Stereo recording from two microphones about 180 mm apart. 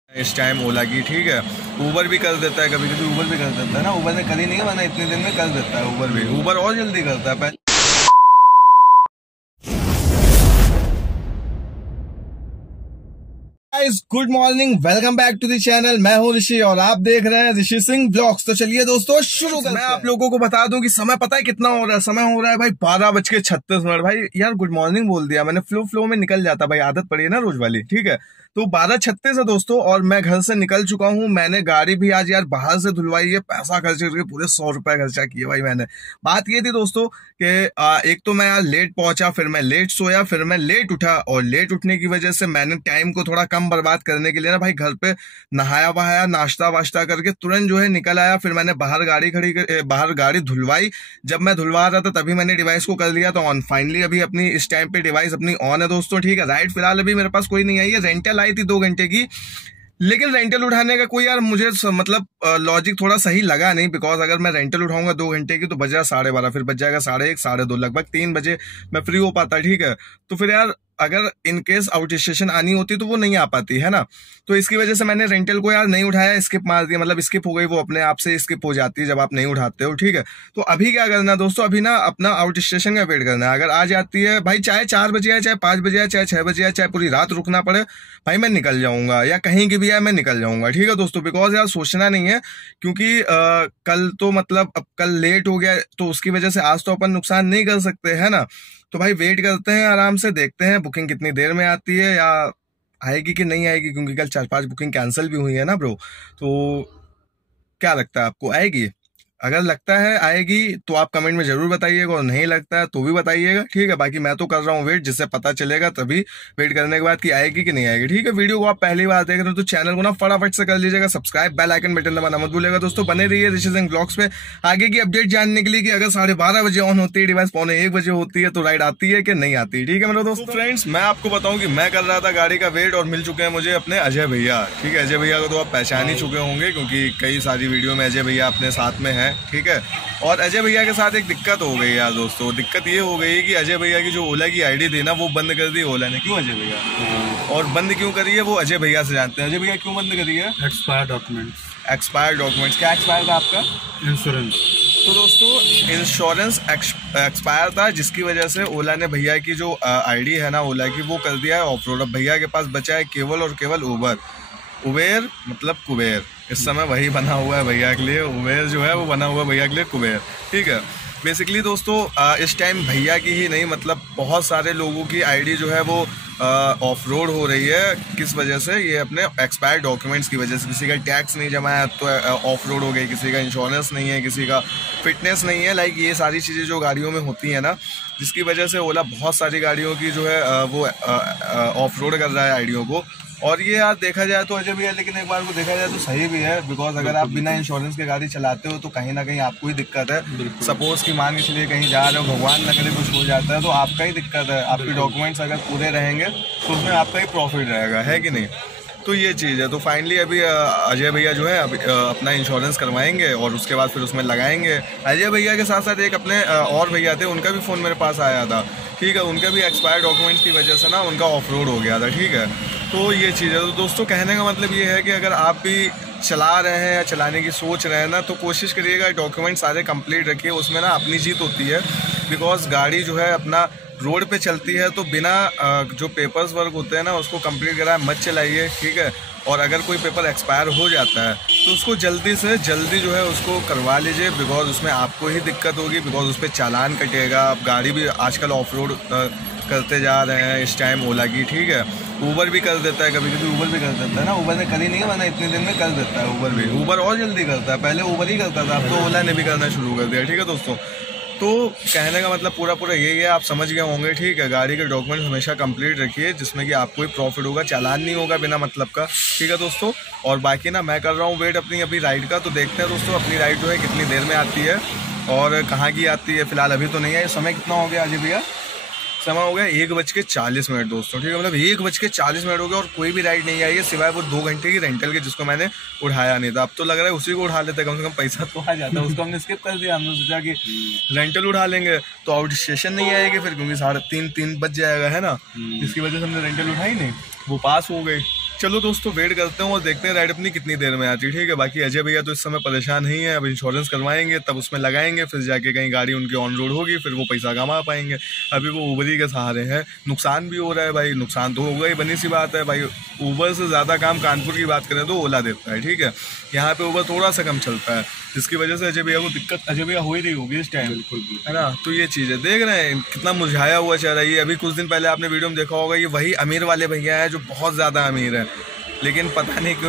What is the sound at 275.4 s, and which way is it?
Speech, 10° right (ahead or behind).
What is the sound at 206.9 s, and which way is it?
Speech, 5° left (ahead or behind).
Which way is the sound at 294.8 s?
Centre (ahead or behind).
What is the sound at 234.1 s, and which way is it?
Speech, 5° right (ahead or behind).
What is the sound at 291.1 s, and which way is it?
Speech, centre (ahead or behind).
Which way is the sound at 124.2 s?
Centre (ahead or behind).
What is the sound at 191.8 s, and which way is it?
Speech, 5° right (ahead or behind).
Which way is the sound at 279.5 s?
5° right (ahead or behind).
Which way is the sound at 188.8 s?
5° right (ahead or behind).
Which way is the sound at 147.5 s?
5° right (ahead or behind).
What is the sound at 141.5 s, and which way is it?
Speech, 5° right (ahead or behind).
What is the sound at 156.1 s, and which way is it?
Speech, 5° right (ahead or behind).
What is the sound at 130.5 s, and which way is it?
Speech, 5° right (ahead or behind).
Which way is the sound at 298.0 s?
10° right (ahead or behind).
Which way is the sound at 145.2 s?
20° right (ahead or behind).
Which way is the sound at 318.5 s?
5° right (ahead or behind).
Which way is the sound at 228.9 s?
5° right (ahead or behind).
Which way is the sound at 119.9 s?
20° right (ahead or behind).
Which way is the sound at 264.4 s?
5° right (ahead or behind).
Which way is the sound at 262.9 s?
5° right (ahead or behind).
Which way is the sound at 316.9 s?
30° right (ahead or behind).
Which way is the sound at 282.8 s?
5° right (ahead or behind).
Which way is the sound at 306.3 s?
10° right (ahead or behind).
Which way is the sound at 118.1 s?
5° right (ahead or behind).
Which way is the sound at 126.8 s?
20° right (ahead or behind).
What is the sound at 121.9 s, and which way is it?
A man's voice, 15° right (ahead or behind).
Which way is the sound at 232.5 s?
5° right (ahead or behind).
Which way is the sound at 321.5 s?
5° right (ahead or behind).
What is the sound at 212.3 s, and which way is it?
Speech, 5° right (ahead or behind).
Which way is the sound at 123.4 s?
30° right (ahead or behind).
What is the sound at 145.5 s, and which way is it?
Speech, centre (ahead or behind).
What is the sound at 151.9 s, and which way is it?
Speech, 5° right (ahead or behind).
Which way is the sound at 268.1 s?
10° right (ahead or behind).